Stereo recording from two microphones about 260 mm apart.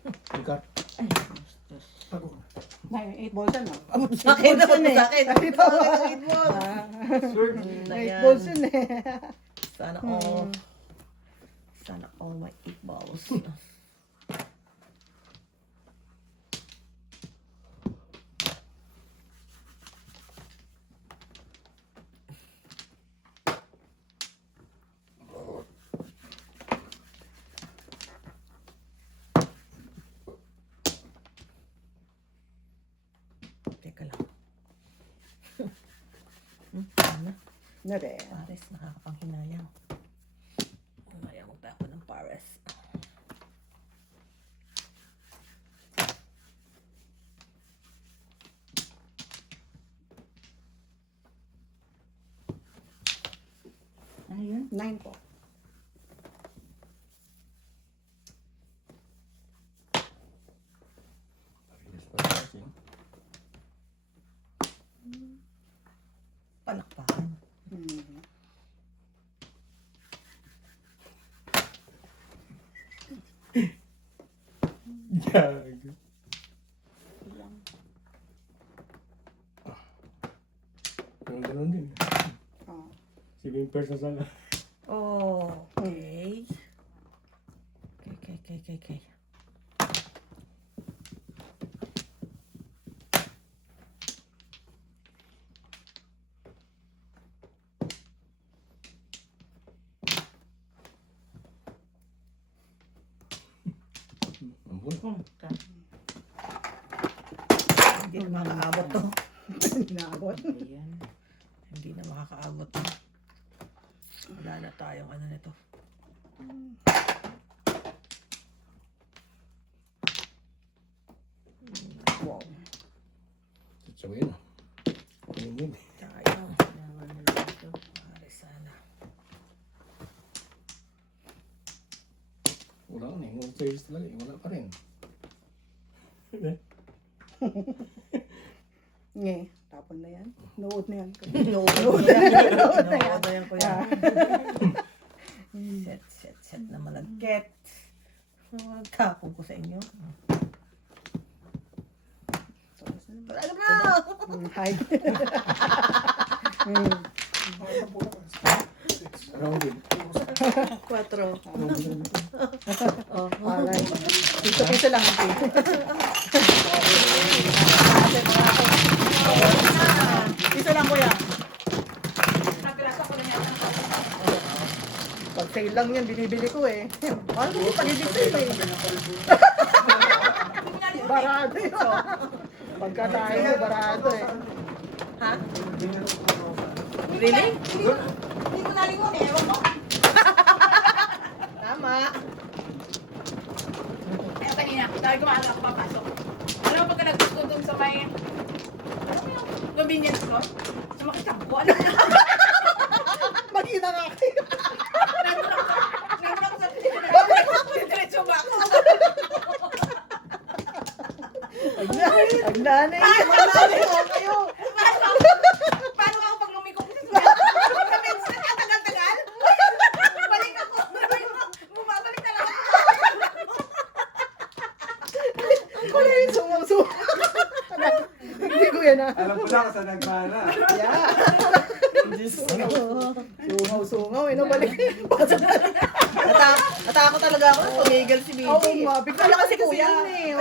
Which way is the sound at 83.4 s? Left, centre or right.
Centre.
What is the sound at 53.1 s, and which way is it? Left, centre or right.
Finger snapping, centre.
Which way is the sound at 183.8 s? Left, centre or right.
Centre.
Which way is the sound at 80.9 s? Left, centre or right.
Centre.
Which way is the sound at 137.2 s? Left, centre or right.
Centre.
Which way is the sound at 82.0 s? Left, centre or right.
Centre.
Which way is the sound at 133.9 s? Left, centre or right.
Centre.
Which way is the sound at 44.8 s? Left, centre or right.
Centre.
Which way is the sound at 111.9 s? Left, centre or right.
Right.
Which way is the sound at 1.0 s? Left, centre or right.
Centre.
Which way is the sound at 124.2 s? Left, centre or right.
Centre.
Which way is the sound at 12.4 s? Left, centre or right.
Right.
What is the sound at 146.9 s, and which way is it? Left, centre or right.
Speech, right.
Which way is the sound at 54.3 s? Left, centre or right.
Right.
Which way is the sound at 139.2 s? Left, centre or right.
Centre.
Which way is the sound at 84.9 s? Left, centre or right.
Right.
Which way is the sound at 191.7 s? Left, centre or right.
Right.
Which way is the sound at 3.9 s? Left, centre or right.
Right.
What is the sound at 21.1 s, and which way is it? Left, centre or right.
Typing, centre.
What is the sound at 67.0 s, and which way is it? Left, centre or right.
Speech, right.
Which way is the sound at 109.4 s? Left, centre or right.
Centre.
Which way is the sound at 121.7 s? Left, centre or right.
Centre.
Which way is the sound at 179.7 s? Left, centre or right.
Right.